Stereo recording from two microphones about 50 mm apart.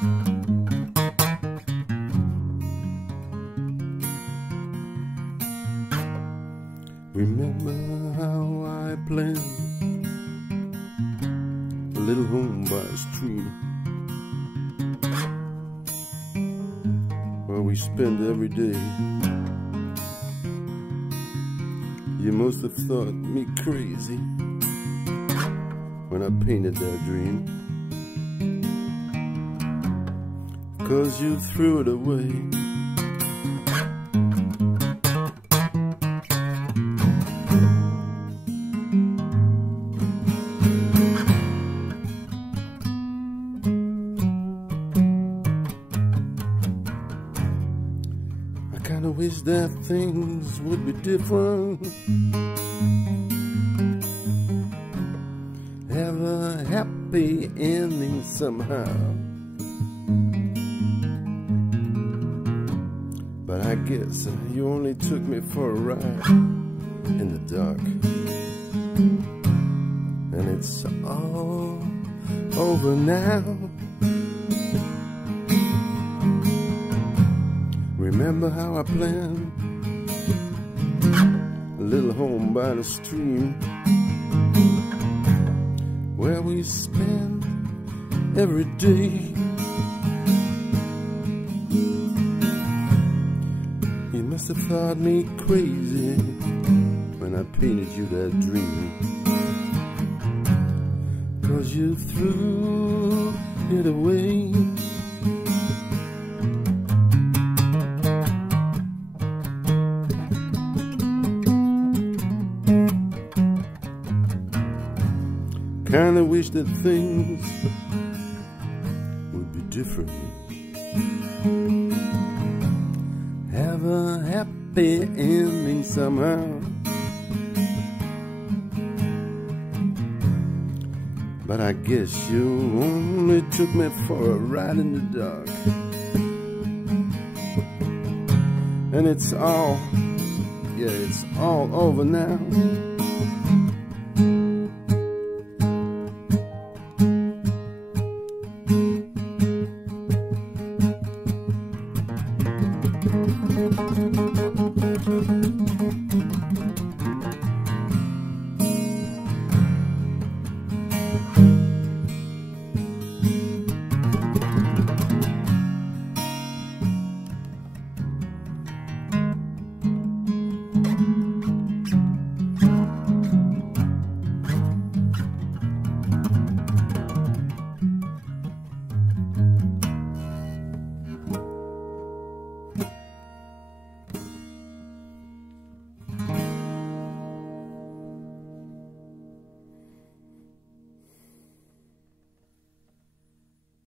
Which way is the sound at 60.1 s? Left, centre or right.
Right.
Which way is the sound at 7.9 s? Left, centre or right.
Left.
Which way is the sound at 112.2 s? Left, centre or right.
Centre.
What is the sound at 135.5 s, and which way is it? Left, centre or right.
Music, right.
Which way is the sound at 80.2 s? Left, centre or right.
Right.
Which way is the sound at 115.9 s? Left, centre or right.
Left.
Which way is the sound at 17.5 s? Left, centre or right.
Left.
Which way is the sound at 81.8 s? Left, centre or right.
Left.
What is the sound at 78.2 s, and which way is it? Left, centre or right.
Speech, left.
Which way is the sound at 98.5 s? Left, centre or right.
Right.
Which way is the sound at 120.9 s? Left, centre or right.
Right.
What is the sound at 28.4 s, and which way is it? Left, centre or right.
Music, right.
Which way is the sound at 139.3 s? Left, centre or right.
Left.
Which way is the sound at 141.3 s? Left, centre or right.
Left.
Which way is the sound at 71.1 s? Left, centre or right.
Left.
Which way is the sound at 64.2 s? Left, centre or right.
Left.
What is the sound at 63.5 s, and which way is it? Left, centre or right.
Music, left.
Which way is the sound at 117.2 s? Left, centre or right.
Right.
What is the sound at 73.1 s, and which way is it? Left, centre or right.
Speech, left.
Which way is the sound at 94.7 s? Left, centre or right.
Left.